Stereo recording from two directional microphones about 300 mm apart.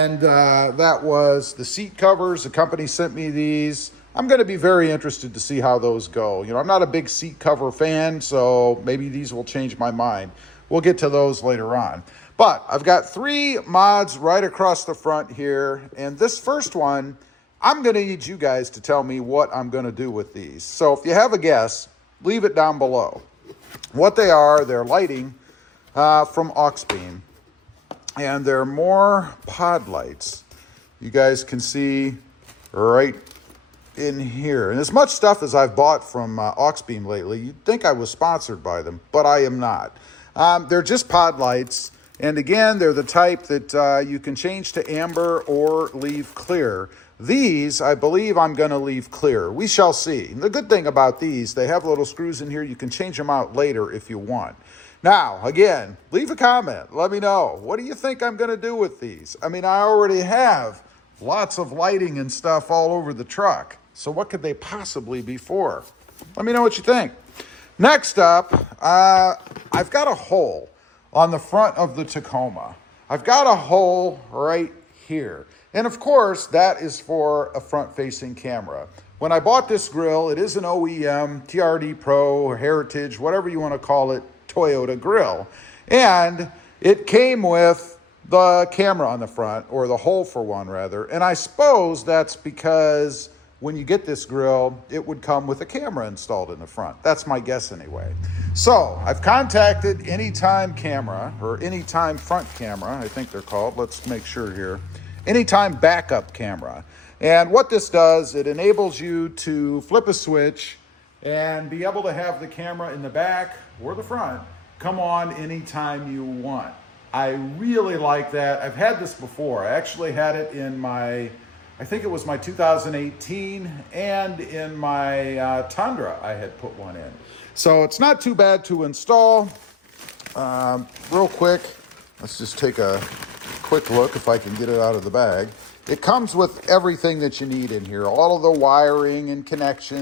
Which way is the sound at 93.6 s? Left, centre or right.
Centre.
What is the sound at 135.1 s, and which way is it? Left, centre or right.
A man's voice, centre.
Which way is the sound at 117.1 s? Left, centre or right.
Centre.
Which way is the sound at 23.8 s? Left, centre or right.
Centre.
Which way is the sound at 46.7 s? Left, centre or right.
Centre.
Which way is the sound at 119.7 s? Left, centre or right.
Centre.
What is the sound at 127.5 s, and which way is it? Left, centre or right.
Speech, left.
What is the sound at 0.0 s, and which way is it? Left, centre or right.
Mantra, right.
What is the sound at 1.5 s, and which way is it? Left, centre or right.
A man's voice, centre.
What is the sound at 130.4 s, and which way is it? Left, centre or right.
A man's voice, centre.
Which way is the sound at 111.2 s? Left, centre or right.
Centre.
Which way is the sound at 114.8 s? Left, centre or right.
Centre.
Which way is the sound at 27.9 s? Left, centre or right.
Centre.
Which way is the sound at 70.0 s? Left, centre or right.
Centre.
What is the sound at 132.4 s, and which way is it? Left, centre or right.
A man's voice, centre.